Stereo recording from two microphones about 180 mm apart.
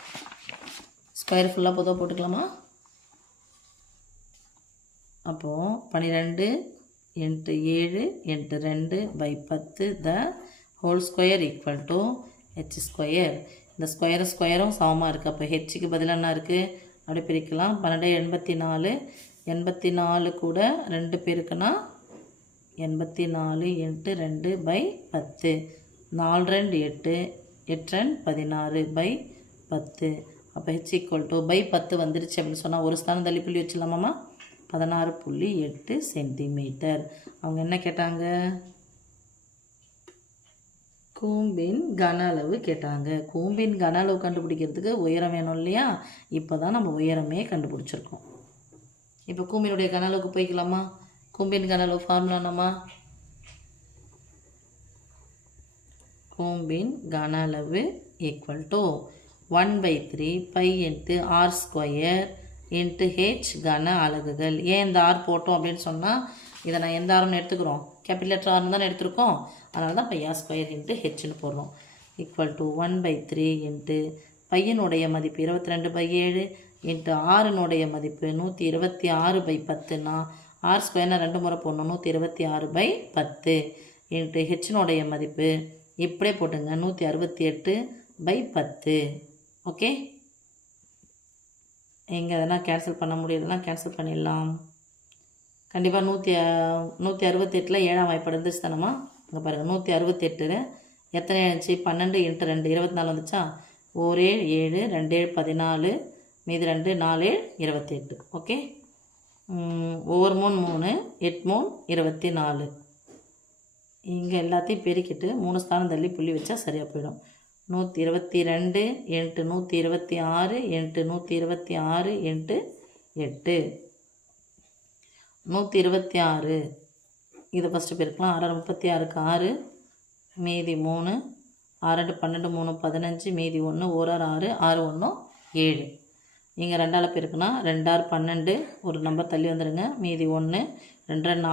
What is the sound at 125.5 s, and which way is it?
Speech, 50° left (ahead or behind).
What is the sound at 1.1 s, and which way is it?
Speech, 50° left (ahead or behind).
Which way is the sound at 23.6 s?
45° left (ahead or behind).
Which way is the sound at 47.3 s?
50° left (ahead or behind).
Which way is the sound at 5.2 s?
50° left (ahead or behind).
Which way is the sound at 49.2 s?
50° left (ahead or behind).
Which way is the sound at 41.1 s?
60° left (ahead or behind).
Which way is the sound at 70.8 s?
45° left (ahead or behind).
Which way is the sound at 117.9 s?
45° left (ahead or behind).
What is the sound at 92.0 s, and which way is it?
A woman's voice, 45° left (ahead or behind).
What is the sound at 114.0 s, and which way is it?
Speech, 45° left (ahead or behind).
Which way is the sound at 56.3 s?
55° left (ahead or behind).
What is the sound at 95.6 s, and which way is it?
Speech, 45° left (ahead or behind).